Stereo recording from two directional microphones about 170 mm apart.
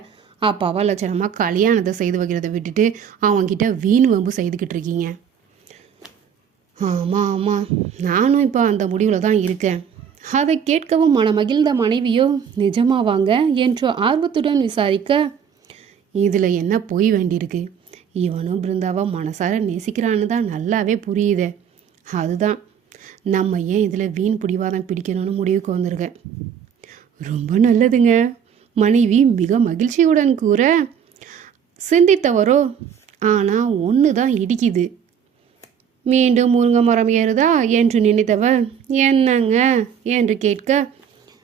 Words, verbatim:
அப்பாவா லட்சணமாக கல்யாணத்தை செய்து வைக்கிறத விட்டுட்டு அவன்கிட்ட வீண் வம்பு செய்துக்கிட்டு இருக்கீங்க. ஆமாம் ஆமாம், நானும் இப்போ அந்த முடிவில் தான் இருக்கேன். அதை கேட்கவும் மன மகிழ்ந்த மனைவியோ நிஜமாவாங்க என்று ஆர்வத்துடன் விசாரிக்க, இதில் என்ன பொய் வேண்டியிருக்கு? இவனும் பிருந்தாவை மனசார நேசிக்கிறான்னு தான் நல்லாவே புரியுதே. அதுதான் நம்ம ஏன் இதில் வீண் பிடிவாதம் பிடிக்கணும்னு முடிவுக்கு வந்திருக்கேன். ரொம்ப நல்லதுங்க, மனைவி மிக மகிழ்ச்சியுடன் கூற, சிந்தித்தவரோ, ஆனால் ஒன்று தான் இடிக்குது. மீண்டும் முருங்கை மரம் ஏறுதா என்று நினைத்தவர், என்னங்க என்று கேட்க,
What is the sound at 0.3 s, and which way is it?
A woman's voice, 30° right (ahead or behind).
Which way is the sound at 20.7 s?
50° right (ahead or behind).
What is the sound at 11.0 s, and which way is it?
A woman's voice, 25° right (ahead or behind).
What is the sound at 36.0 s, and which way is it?
Speech, 40° right (ahead or behind).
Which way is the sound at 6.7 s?
50° right (ahead or behind).